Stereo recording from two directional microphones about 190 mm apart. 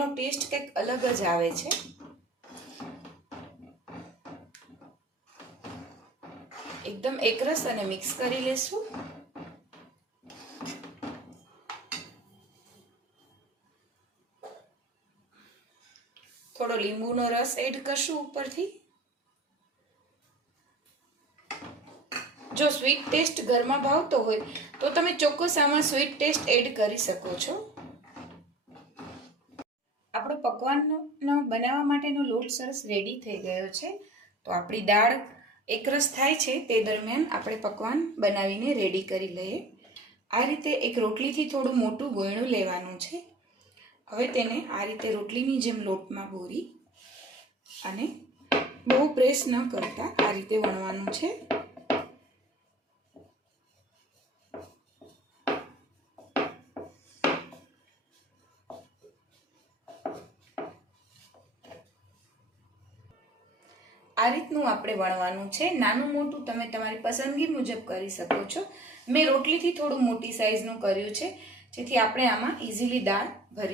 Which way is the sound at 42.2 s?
30° right (ahead or behind).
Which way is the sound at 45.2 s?
25° right (ahead or behind).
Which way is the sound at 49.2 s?
25° right (ahead or behind).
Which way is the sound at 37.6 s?
15° right (ahead or behind).